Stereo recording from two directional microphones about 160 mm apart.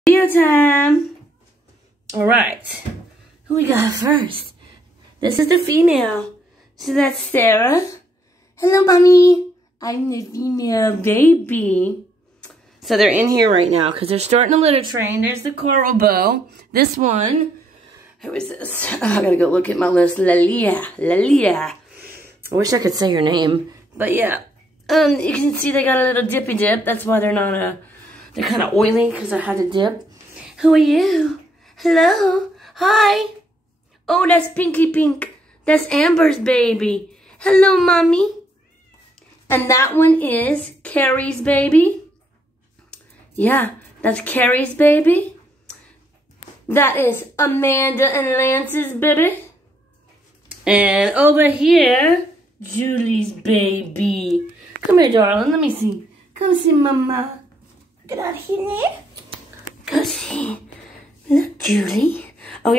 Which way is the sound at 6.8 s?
5° left (ahead or behind).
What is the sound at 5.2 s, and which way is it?
A woman's voice, 20° right (ahead or behind).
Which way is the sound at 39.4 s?
15° left (ahead or behind).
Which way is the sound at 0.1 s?
10° left (ahead or behind).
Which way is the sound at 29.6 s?
30° right (ahead or behind).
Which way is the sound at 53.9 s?
Centre (ahead or behind).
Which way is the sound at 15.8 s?
65° right (ahead or behind).